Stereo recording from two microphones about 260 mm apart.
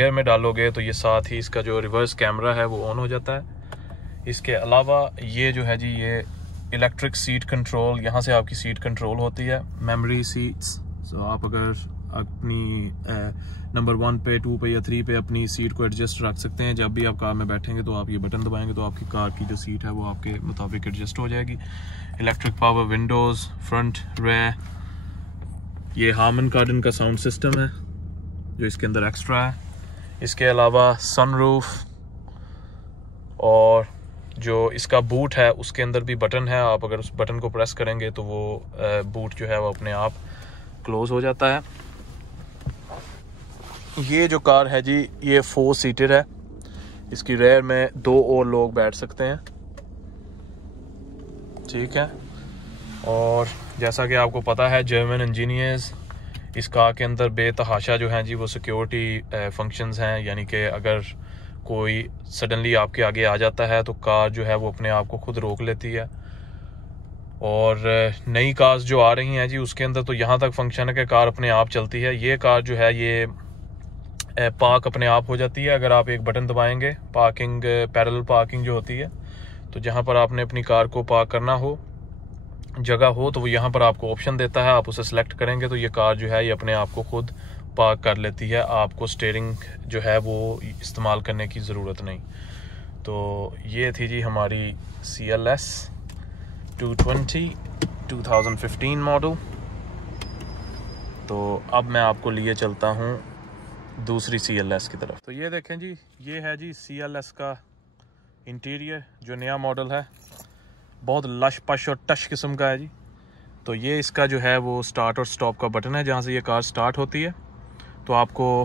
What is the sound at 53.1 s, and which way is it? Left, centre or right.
Speech, centre.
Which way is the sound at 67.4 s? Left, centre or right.
Centre.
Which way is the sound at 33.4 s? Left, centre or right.
Centre.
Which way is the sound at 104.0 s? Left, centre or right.
Centre.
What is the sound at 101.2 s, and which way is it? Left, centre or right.
Speech, centre.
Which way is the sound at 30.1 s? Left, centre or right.
Centre.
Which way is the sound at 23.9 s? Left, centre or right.
Centre.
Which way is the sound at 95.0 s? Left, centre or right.
Centre.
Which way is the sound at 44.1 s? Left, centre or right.
Centre.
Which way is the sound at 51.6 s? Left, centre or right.
Centre.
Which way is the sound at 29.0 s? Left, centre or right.
Centre.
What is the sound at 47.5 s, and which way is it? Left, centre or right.
Speech, centre.